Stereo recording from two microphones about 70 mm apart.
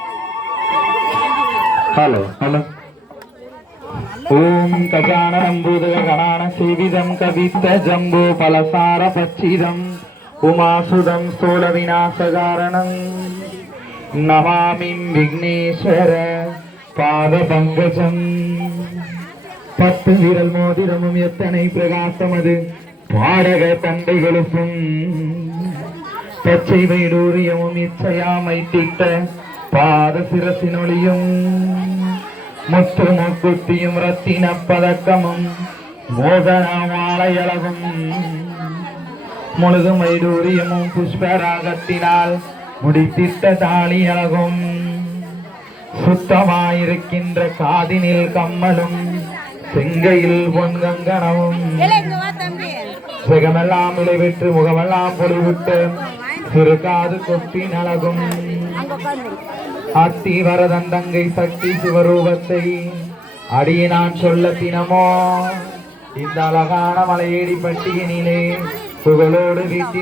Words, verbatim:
Hello hello ఓం గజాననం భూతగణాన సేవితం కవిత్త jumbo ఫలసార పచ్చిదం ఉమాసుదం స్థూల వినాశకారణం నమామి విఘ్నేశ్వర పాద పంకజం. பத்து விரல் மோதிரமும் எத்தனை பிரகாசமது பாடக தண்டை கொழுப்பும் பச்சை வைடூரியமும் இச்சையாமை திட்ட பாத சிரசினொழியும் முத்து முக்குத்தியும் ரத்தின பதக்கமும் மோகன மாலையளவும் முழுதும் வைடூரியமும் புஷ்பராகத்தினால் முடித்திட்ட தாலி அழகும் சுத்தமாயிருக்கின்ற காதினில் கம்மலும் செங்கையில் பொன்கங்கணமும் சிகமெல்லாம் விளைவிட்டு முகமெல்லாம் பொலிவிட்டு சிறு காது கொப்பின் அழகும் அத்தி வரதந்தங்கை சக்தி சிவரூபத்தை அடியே நான் சொல்ல தினமோ இந்த அழகான மலையேடி பட்டியனிலே புகழோடு வீட்டி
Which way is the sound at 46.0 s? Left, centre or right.
Centre.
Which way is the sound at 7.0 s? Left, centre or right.
Left.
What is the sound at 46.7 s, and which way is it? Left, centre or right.
A man's voice, centre.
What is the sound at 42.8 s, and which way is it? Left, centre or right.
Speech, right.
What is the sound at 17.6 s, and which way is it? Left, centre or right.
Speech, right.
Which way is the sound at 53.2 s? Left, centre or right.
Centre.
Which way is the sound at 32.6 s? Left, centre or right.
Right.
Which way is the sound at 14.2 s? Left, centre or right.
Right.